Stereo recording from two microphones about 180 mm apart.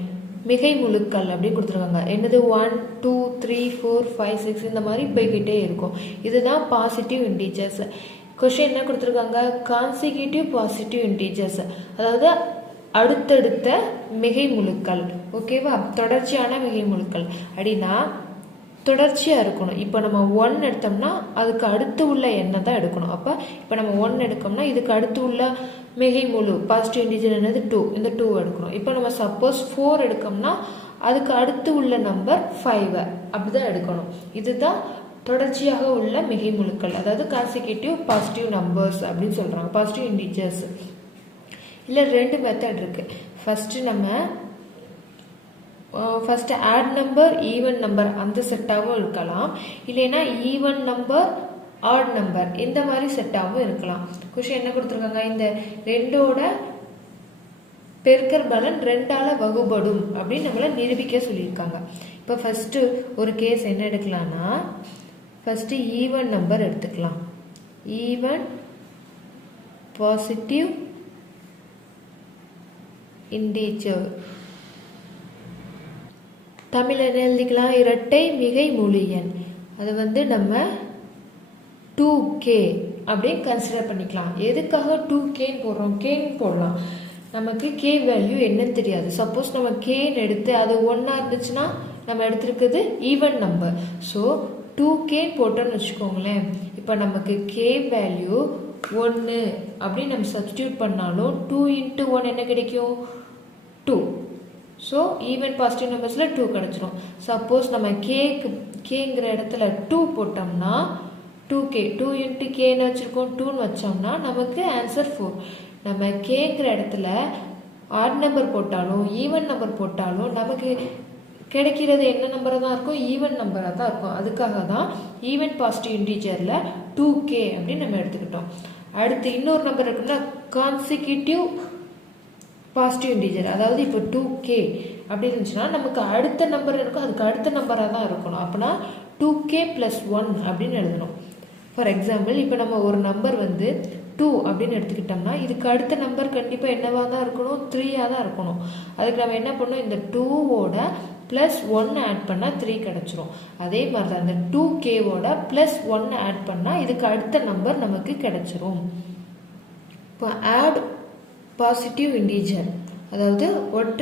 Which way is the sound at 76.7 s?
40° left (ahead or behind).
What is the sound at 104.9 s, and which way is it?
A woman's voice, 35° left (ahead or behind).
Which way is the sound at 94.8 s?
45° left (ahead or behind).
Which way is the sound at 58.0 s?
45° left (ahead or behind).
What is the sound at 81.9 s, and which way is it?
A woman's voice, 45° left (ahead or behind).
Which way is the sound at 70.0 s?
45° left (ahead or behind).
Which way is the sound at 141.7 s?
45° left (ahead or behind).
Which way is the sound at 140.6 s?
40° left (ahead or behind).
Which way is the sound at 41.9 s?
40° left (ahead or behind).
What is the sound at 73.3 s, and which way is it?
A woman's voice, 45° left (ahead or behind).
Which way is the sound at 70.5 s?
45° left (ahead or behind).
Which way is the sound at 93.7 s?
35° left (ahead or behind).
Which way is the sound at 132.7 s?
45° left (ahead or behind).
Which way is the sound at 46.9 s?
45° left (ahead or behind).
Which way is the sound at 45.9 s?
45° left (ahead or behind).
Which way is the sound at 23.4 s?
40° left (ahead or behind).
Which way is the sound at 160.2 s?
50° left (ahead or behind).